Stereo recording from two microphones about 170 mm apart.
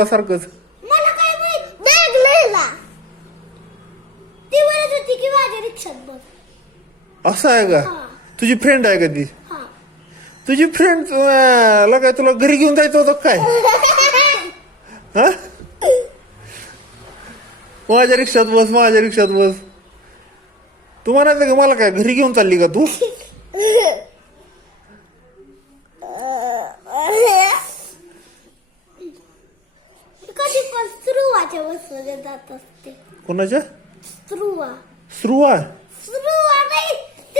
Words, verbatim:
सारखंच मला काय माहित बॅग लिहिला ती वरच होती की माझ्या रिक्षात बघ असं आहे का तुझी फ्रेंड आहे का ती तुझी फ्रेंड काय तुला घरी घेऊन जायचं होतं काय हा माझ्या रिक्षात बस माझ्या रिक्षात बस तू म्हणायचं का मला काय घरी घेऊन चालली का तू कधी पण स्त्रुवाच्या बसमध्ये जात असते कोणाच्या स्त्रुवा स्त्रुवा स्त्रुवा नाही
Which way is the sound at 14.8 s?
50° right (ahead or behind).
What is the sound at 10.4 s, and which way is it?
Speech, 60° right (ahead or behind).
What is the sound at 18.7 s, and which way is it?
A man's voice, 60° right (ahead or behind).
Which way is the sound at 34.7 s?
55° right (ahead or behind).